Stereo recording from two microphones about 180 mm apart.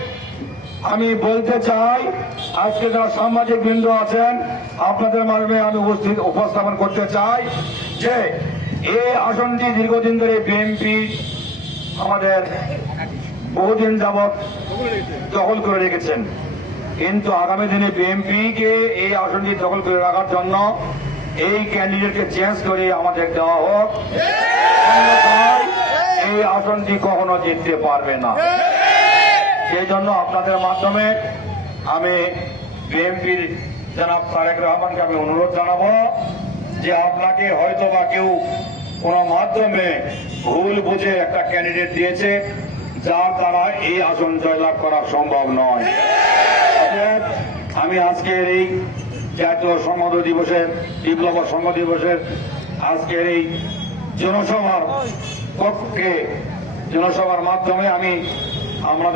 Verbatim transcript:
আমি বলতে চাই, আজকে যারা সাংবাদিক বৃন্দ আছেন আপনাদের মাধ্যমে আমি উপস্থিত উপস্থাপন করতে চাই যে এই আসনটি দীর্ঘদিন ধরে বিএনপি আমাদের বহুদিন যাবৎ দখল করে রেখেছেন, কিন্তু আগামী দিনে বিএনপিকে এই আসনটি দখল করে রাখার জন্য এই ক্যান্ডিডেটকে চেঞ্জ করে আমাদের দেওয়া হোক। এই আসনটি কখনো জিততে পারবে না। সেই জন্য আপনাদের মাধ্যমে আমি বিএনপির জনাব তারেক রহমানকে আমি অনুরোধ জানাবো যে আপনাকে হয়তো বা কেউ কোন মাধ্যমে ভুল বুঝে একটা ক্যান্ডিডেট দিয়েছে যার দ্বারা এই আসন জয়লাভ করা সম্ভব নয়। আমি আজকের এই জাতীয় সংহত দিবসের বিপ্লব সংঘ দিবসের আজকের এই জনসভার পক্ষে জনসভার মাধ্যমে আমি আমরা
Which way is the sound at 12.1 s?
25° left (ahead or behind).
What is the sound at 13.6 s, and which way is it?
A man's voice, 25° left (ahead or behind).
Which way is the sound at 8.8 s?
25° left (ahead or behind).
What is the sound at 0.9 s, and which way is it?
A man's voice, 30° left (ahead or behind).